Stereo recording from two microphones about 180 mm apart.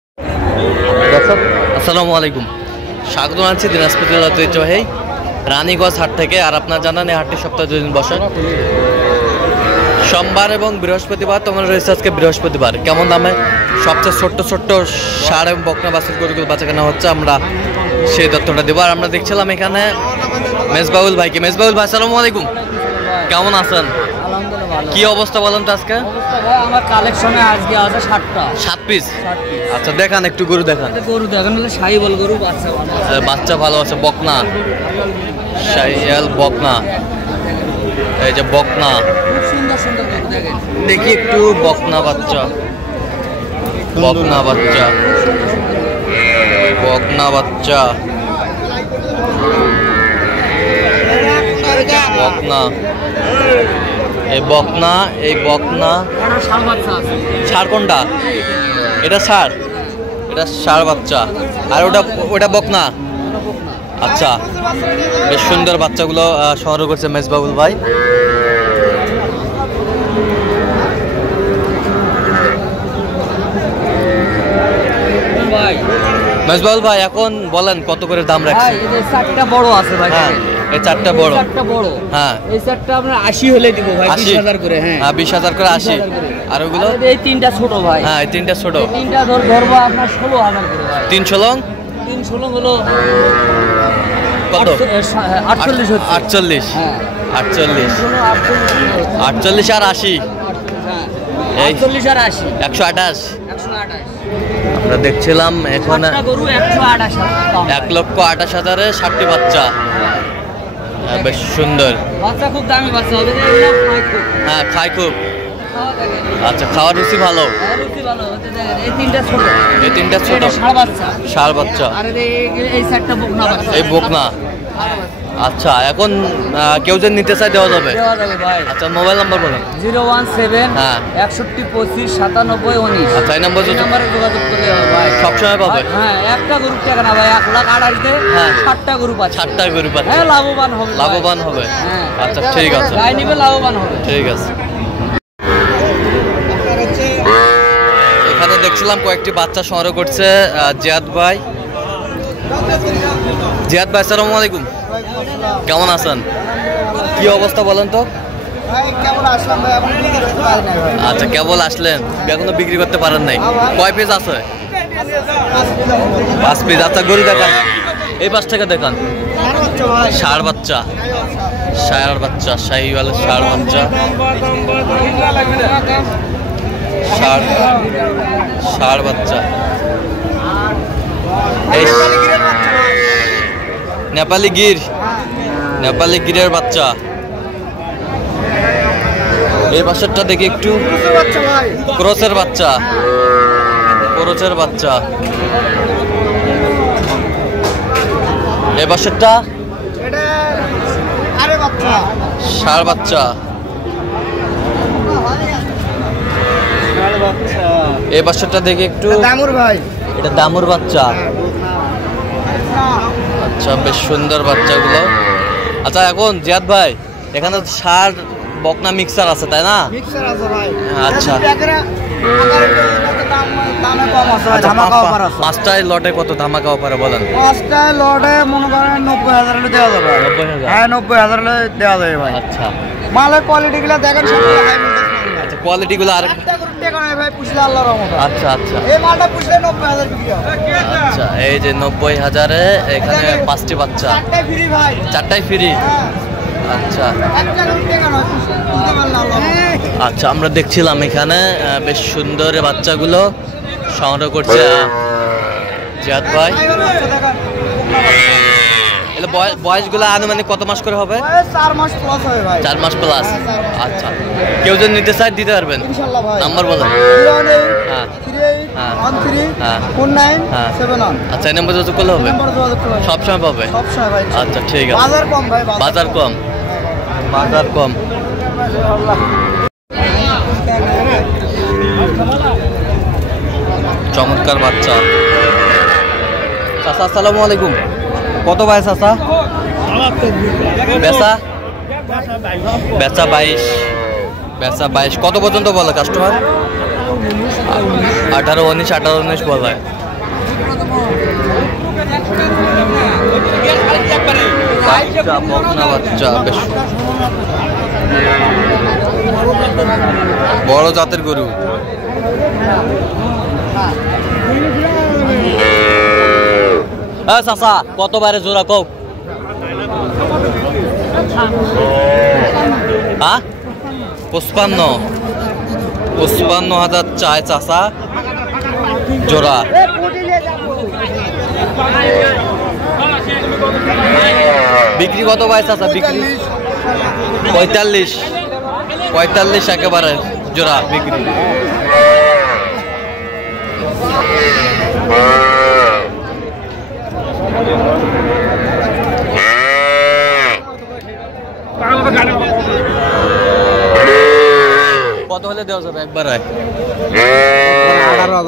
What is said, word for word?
দর্শক আসসালামু আলাইকুম, স্বাগত জানাচ্ছি দিনাজপুর জেলা ঐতিহ্যবাহী রানীগঞ্জ হাট থেকে। আর আপনারা জানেন এই হাটটি সপ্তাহে দুই দিন বসে, সোমবার এবং বৃহস্পতিবার। তোমার রয়েছে আজকে বৃহস্পতিবার। কেমন দামে সবচেয়ে ছোট্ট ছোট্ট ষাঁড় এবং বকনা বাছুর গরুগুলো বাচ্চা কেনা হচ্ছে আমরা সেই তথ্যটা দেবো। আর আমরা দেখছিলাম এখানে মেজবাউল ভাইকে। মেজবাউল ভাই আসসালামু আলাইকুম, কেমন আছেন? কি অবস্থা বলেন তো আজকে? আমার কালেকশনে আজকে আছে সাতটা সাত পিস। আচ্ছা দেখান একটু গরু দেখান। গরু দেখান হলে শাহিওয়াল গরু, বাচ্চা ভালো বাচ্চা ভালো আছে। বকনা শাহিওয়াল বকনা, এই যে বকনা সুন্দর সুন্দর গরু দেখেন। দেখি একটু বকনা বাচ্চা, বকনা বাচ্চা বকনা বাচ্চা বকনা এই বকনা এই বকনা ষাঁড় কোনটা? এটা ষাঁড়, এটা ষাঁড় বাচ্চা। আর ওটা ওটা বকনা। আচ্ছা বেশ সুন্দর বাচ্চাগুলো সংগ্রহ করছে মেজবাউল ভাই। মেজবাউল ভাই এখন বলেন কত করে দাম রাখছে? চারটা বড় আছে ভাই। হ্যাঁ এই চারটা বড়, চারটা বড়। হ্যাঁ এই চারটা আমরা আশি হলে দিব ভাই, বিশ হাজার করে। হ্যাঁ বিশ হাজার করে আশি। আর ওগুলো এই তিনটা ছোট ভাই। হ্যাঁ এই তিনটা ছোট, তিনটা ধর ধরবো আপনার ষোলো হাজার করে ভাই। তিন ষোলো তিন ষোলো হলো কত? আটচল্লিশ আটচল্লিশ হ্যাঁ আটচল্লিশ আটচল্লিশ আর আশি। হ্যাঁ আটচল্লিশ আর আশি একশো আঠাশ একশো আঠাশ আমরা দেখছিলাম এখন এক লক্ষ আঠাশ হাজারে ষাটটি বাচ্চা। বেশ সুন্দর বাচ্চা, খুব দামি বাচ্চা হবে। হ্যাঁ খায় খুব। আচ্ছা খাওয়ার রুচি ভালো। এই তিনটা ছোট, এই তিনটা ছোট ষাঁড় বাচ্চা ষাঁড় বাচ্চা। আর এই চারটা বকনা বাচ্চা, এই বকনা। আচ্ছা এখন কেউ যদি নিতে চায় দেওয়া যাবে? আচ্ছা মোবাইল নাম্বার বলুন। জিরো ওয়ান সেভেন হ্যাঁ একষট্টি পঁচিশ সাতানব্বই উনিশ। আচ্ছা এই নাম্বার নাম্বারে যোগাযোগ করলে ভাই সবসময় পাবে। হ্যাঁ একটা গরু টাকা না ভাই, এক লাখ আঠাশ দে ষাটটা গরু পাচ্ছে, ষাটটা গরু পাচ্ছে। হ্যাঁ লাভবান হবে, লাভবান হবে। হ্যাঁ আচ্ছা ঠিক আছে, গাই নিবে লাভবান হবে। ঠিক আছে। এখানে দেখছিলাম কয়েকটি বাচ্চা সংগ্রহ করছে জিয়াদ ভাই। জিয়াদ ভাই আসসালামু আলাইকুম, কেমন আছেন? কি অবস্থা বলেন তো? আচ্ছা কেবল আসলেন, এখনো বিক্রি করতে পারেন নাই। কয় পিস আছে? পাঁচ পিস। আচ্ছা গরু দেখান, এই পাঁচ টাকা দেখান। ষাঁড় বাচ্চা ষাঁড় বাচ্চা শাহিওয়াল ষাঁড় বাচ্চা ষাঁড় ষাঁড় বাচ্চা। নেপালি গির নেপালি গিরের বাচ্চা। এই পাশেরটা দেখি একটু, ক্রসের বাচ্চা, ক্রসের বাচ্চা। এই পাশেরটা ষাঁড় বাচ্চা। এই পাশেরটা দেখি একটু, দামুর ভাই, এটা দামুর বাচ্চা। আচ্ছা, বেশ সুন্দর বাচ্চাগুলো। আচ্ছা, এখন জিয়াদ ভাই এখানে ষাঁড় বকনা মিক্সার আছে তাই না? আচ্ছা, পাঁচটায় লটে কত ধামাকা অফারে বলেন? পাঁচটায় লটে মনে করেন নব্বই হাজার হলে দেওয়া যাবে। হ্যাঁ, নব্বই হাজার হলে দেওয়া যাবে ভাই। আচ্ছা, মালের কোয়ালিটি গুলো দেখেন, কোয়ালিটি গুলো আর আচ্ছা আচ্ছা আচ্ছা, এই যে নব্বই হাজারে এখানে পাঁচটি বাচ্চা, চারটাই ফ্রি। আচ্ছা আচ্ছা, আমরা দেখছিলাম এখানে বেশ সুন্দর বাচ্চাগুলো সংগ্রহ করছে জিয়াদ ভাই। বয়সগুলো আনুমানিক কত মাস করে হবে? চার মাস প্লাস হবে ভাই। চার মাস প্লাস। আচ্ছা, কেউ যদি নিতে চায় দিতে পারবেন? ইনশাআল্লাহ ভাই। নাম্বার বলেন। হ্যাঁ হ্যাঁ হ্যাঁ ফোর নাইন সেভেন ওয়ান। আচ্ছা, এই নম্বরে যোগাযোগ করলে হবে? সব সময় পাবে? সব সময় ভাই। আচ্ছা, ঠিক আছে। বাজার কম ভাই, বাজার কম, বাজার কম। চমৎকার বাচ্চা। চাচা আসসালামু আলাইকুম। কত ভাই চাচা? বেচা বেচা বাইশ, বেচা বাইশ। কত পর্যন্ত বলে কাস্টমার? আঠারো উনিশ, আঠারো উনিশ বলে। বাচ্চা বকনা বাচ্চা, বেশ বড় জাতের গরু। চাচা কত বাইরে জোড়া কও? হ্যাঁ, পঁচপান্ন, পঁচপান্ন হাজার চায় চাচা জোড়া। বিক্রি কত ভাই চাচা? বিক্রি পঁয়তাল্লিশ, পঁয়তাল্লিশ একেবারে জোড়া বিক্রি। কত হলে দেওয়া যাবে একবার?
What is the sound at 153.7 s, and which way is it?
A man's voice, 5° right (ahead or behind).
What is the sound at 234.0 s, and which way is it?
Speech, 25° right (ahead or behind).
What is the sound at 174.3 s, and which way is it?
Speech, 65° left (ahead or behind).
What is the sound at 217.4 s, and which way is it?
Speech, 20° left (ahead or behind).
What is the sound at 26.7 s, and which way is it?
Speech, 25° left (ahead or behind).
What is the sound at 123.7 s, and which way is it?
Speech, centre (ahead or behind).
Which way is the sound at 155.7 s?
Centre (ahead or behind).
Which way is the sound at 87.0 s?
10° right (ahead or behind).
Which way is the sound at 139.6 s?
5° left (ahead or behind).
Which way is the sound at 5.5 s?
5° right (ahead or behind).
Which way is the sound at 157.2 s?
20° right (ahead or behind).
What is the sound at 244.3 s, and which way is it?
Speech, 40° left (ahead or behind).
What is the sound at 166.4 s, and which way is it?
Speech, 10° left (ahead or behind).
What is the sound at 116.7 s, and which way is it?
Speech, 5° right (ahead or behind).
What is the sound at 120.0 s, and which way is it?
Speech, centre (ahead or behind).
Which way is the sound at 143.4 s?
5° right (ahead or behind).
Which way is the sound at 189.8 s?
15° right (ahead or behind).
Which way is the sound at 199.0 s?
20° left (ahead or behind).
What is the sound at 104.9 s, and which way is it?
Speech, 15° left (ahead or behind).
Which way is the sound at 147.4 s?
30° left (ahead or behind).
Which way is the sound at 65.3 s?
Centre (ahead or behind).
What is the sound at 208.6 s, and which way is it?
A man's voice, 15° left (ahead or behind).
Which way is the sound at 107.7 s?
Centre (ahead or behind).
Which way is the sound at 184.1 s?
Centre (ahead or behind).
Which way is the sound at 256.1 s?
Centre (ahead or behind).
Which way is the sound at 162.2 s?
15° right (ahead or behind).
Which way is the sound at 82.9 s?
35° right (ahead or behind).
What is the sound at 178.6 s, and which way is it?
Speech, centre (ahead or behind).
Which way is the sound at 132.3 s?
25° left (ahead or behind).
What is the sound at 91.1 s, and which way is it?
A man's voice, centre (ahead or behind).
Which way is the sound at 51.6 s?
50° left (ahead or behind).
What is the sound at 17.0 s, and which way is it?
Speech, 5° right (ahead or behind).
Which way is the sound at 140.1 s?
25° left (ahead or behind).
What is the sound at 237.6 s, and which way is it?
Music, 30° left (ahead or behind).